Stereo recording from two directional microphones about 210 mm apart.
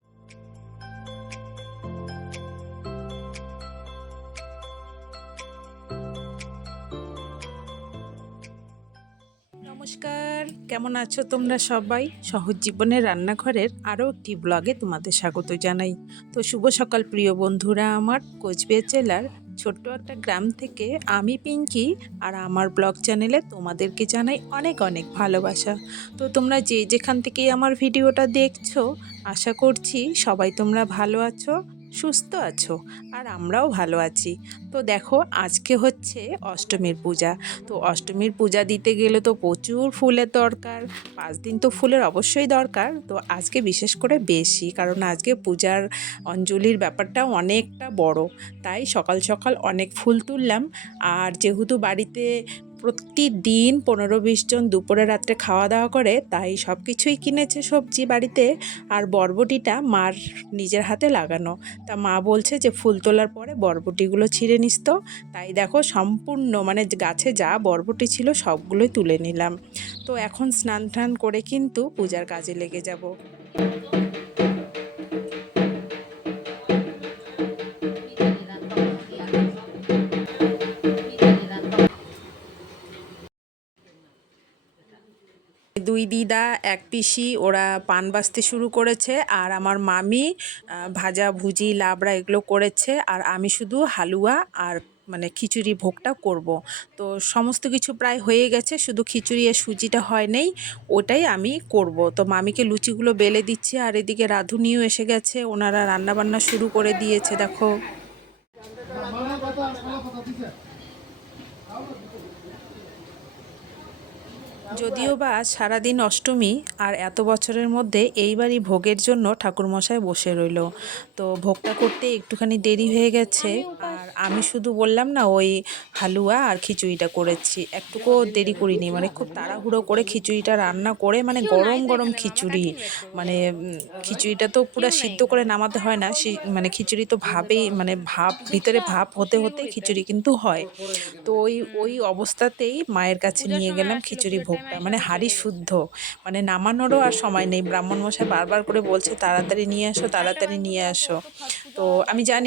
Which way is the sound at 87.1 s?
40° right (ahead or behind).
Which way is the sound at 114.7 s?
40° right (ahead or behind).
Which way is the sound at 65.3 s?
40° right (ahead or behind).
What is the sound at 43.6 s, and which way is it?
Speech, 40° right (ahead or behind).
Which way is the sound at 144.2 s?
40° right (ahead or behind).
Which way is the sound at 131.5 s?
20° right (ahead or behind).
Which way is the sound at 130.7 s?
40° right (ahead or behind).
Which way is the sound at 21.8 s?
45° right (ahead or behind).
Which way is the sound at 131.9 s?
40° right (ahead or behind).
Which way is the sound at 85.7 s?
35° right (ahead or behind).